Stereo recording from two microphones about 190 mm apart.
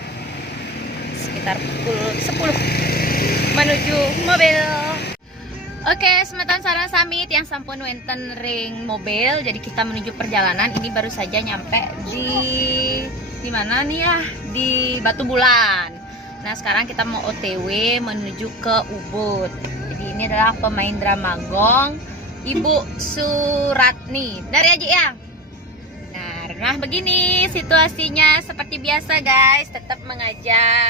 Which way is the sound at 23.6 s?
10° left (ahead or behind).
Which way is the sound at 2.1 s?
60° left (ahead or behind).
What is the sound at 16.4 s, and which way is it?
Speech, centre (ahead or behind).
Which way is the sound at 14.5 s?
10° left (ahead or behind).